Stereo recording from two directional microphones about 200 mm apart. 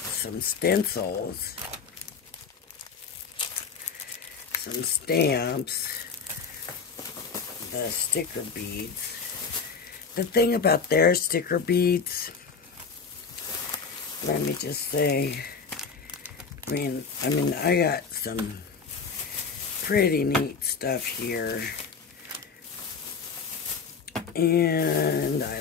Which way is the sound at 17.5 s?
50° left (ahead or behind).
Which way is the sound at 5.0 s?
50° left (ahead or behind).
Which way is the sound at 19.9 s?
50° left (ahead or behind).